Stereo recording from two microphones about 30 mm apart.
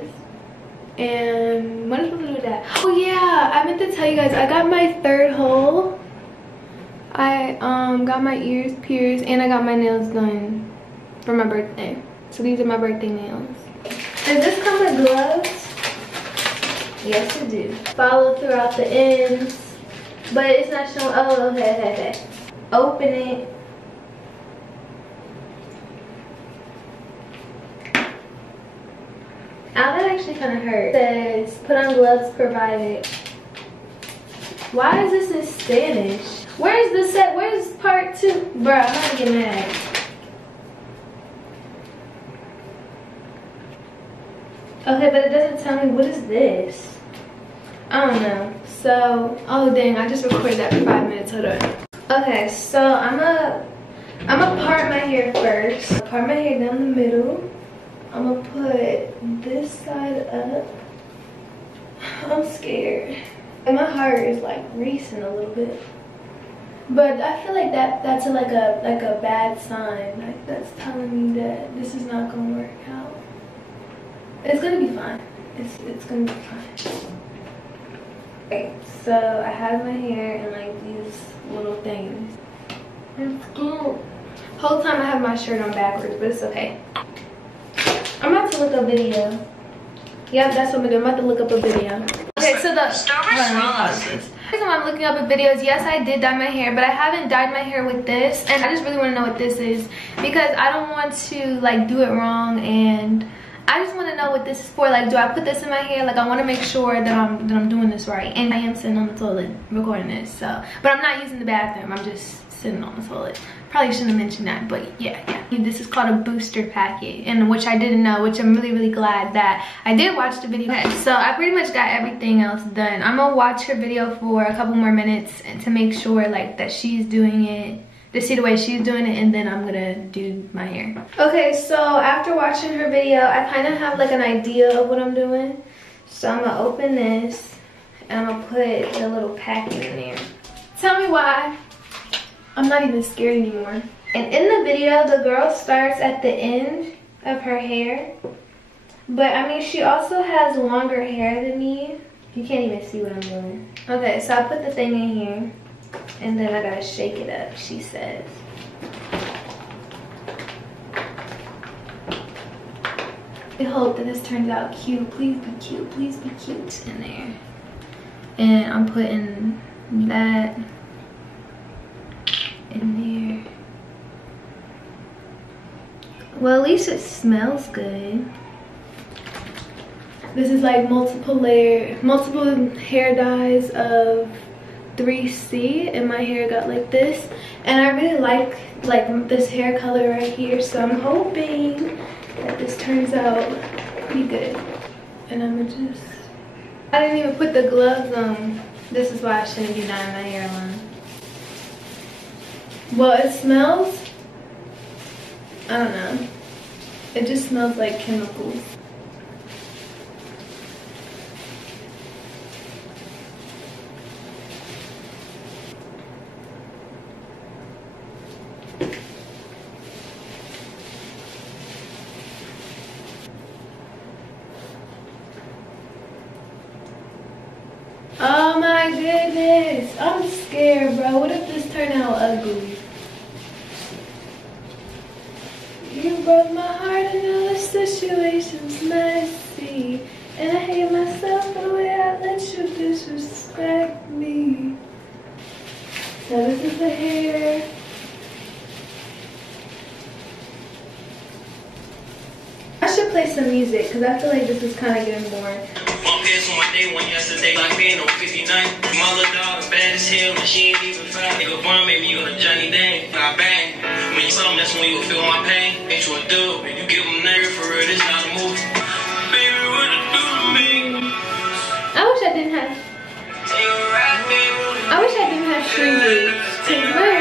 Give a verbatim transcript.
And what am I supposed to do with that? Oh yeah, I meant to tell you guys, I got my third hole. I um got my ears pierced and I got my nails done for my birthday. So these are my birthday nails. Does this come with gloves? Yes it do. Follow throughout the ends, but it's not showing. Oh, okay, okay, okay. Open it. Ow, that actually kind of hurt. It says, put on gloves provided. Why is this in Spanish? Where's the set? Where's part two? Bruh, I'm gonna get mad. Okay, but it doesn't tell me, what is this? I don't know. So, oh dang, I just recorded that for five minutes, hold on. Okay, so I'm gonna, I'm gonna part my hair first. Part my hair down the middle. I'm gonna put this side up. I'm scared. And my heart is like racing a little bit. But I feel like that that's a, like a like a bad sign. Like that's telling me that this is not gonna work out. It's gonna be fine. It's it's gonna be fine. Okay, so I have my hair in like these little things. It's cool. Whole time I have my shirt on backwards, but it's okay. I'm about to look up video. Yep, that's what I'm doing. I'm about to look up a video. Okay, so the the reason why I'm looking up a video is, yes, I did dye my hair, but I haven't dyed my hair with this, and I just really want to know what this is because I don't want to like do it wrong, and I just want to know what this is for. Like, do I put this in my hair? Like, I want to make sure that I'm that I'm doing this right. And I am sitting on the toilet recording this, so but I'm not using the bathroom. I'm just sitting on the toilet. Probably shouldn't have mentioned that, but yeah, yeah. This is called a booster packet, and which I didn't know, which I'm really, really glad that I did watch the video. Okay, so I pretty much got everything else done. I'm gonna watch her video for a couple more minutes to make sure like that she's doing it, to see the way she's doing it, and then I'm gonna do my hair. Okay, so after watching her video, I kind of have like an idea of what I'm doing. So I'm gonna open this, and I'm gonna put the little packet in there. Tell me why I'm not even scared anymore. And in the video, the girl starts at the end of her hair. But I mean, she also has longer hair than me. You can't even see what I'm doing. Okay, so I put the thing in here. And then I gotta shake it up, she says. I hope that this turns out cute. Please be cute, please be cute in there. And I'm putting that in there. Well, at least it smells good. This is like multiple layer, multiple hair dyes of three C, and my hair got like this. And I really like like this hair color right here, so I'm hoping that this turns out pretty good. And I'm gonna just, I didn't even put the gloves on. This is why I shouldn't be dyeing my hair alone. Well, it smells, I don't know. It just smells like chemicals. Oh my goodness, I'm scared, bro. What if this turned out ugly? You broke my heart and now the situation's messy. And I hate myself for the way I let you disrespect me. So this is the hair. I should play some music because I feel like this is kind of getting boring. So one day, one yesterday, like being on fifty-nine. My little dog, bad as hell, and she ain't even fine. Nigga born made me go to Johnny Dang. I bang. When you saw him, that's when you would feel my pain. Ain't you a dub, and you give him nerve for real, this not a movie. Baby, what it do to me? I wish I didn't have. I wish I didn't have string boots.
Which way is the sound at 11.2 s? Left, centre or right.
Centre.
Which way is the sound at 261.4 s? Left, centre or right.
Centre.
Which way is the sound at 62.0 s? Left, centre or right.
Centre.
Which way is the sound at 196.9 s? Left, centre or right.
Centre.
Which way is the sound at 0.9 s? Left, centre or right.
Centre.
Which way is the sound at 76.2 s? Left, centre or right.
Centre.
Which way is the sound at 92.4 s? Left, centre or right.
Centre.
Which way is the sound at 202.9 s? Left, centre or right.
Centre.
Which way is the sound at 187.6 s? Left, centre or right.
Centre.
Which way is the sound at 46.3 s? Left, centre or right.
Centre.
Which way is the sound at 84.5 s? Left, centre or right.
Centre.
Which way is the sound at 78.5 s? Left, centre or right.
Centre.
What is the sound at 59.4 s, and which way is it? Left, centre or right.
Speech, centre.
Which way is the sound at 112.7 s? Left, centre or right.
Centre.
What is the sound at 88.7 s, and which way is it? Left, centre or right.
A woman's voice, centre.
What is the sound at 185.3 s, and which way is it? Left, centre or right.
A woman's voice, centre.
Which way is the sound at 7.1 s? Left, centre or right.
Centre.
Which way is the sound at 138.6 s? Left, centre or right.
Centre.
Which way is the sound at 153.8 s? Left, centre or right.
Centre.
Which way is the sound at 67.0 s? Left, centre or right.
Centre.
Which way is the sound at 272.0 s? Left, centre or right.
Centre.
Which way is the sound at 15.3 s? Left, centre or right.
Centre.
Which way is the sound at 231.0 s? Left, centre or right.
Centre.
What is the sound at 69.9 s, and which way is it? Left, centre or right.
A woman's voice, centre.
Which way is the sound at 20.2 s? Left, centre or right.
Centre.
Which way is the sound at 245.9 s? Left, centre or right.
Centre.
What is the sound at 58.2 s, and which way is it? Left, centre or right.
A woman's voice, centre.